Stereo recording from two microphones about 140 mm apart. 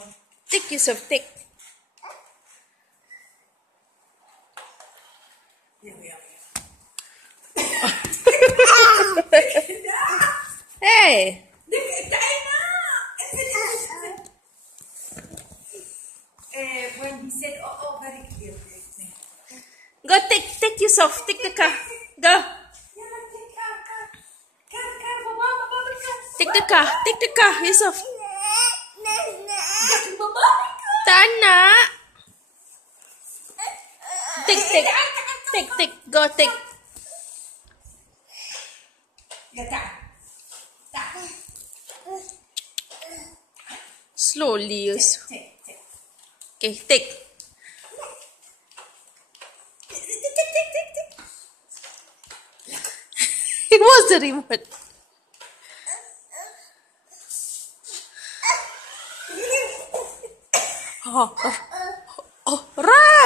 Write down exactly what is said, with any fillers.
Tick, Yusuf, tick. Hey. When he said, oh, oh, very clear. Go take, take Yusuf, take the car. Go. Take the car, take the car, Yusuf. Tana. Take, take, take, take, go, take. Slowly, Yusuf. Okay, take. It was the remote. Oh, oh, oh, oh, right.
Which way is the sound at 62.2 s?
10° left (ahead or behind).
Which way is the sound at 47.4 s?
15° right (ahead or behind).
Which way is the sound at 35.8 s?
15° left (ahead or behind).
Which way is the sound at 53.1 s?
Centre (ahead or behind).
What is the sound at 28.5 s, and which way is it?
Baby cry, 25° right (ahead or behind).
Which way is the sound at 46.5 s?
5° left (ahead or behind).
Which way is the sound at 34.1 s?
30° right (ahead or behind).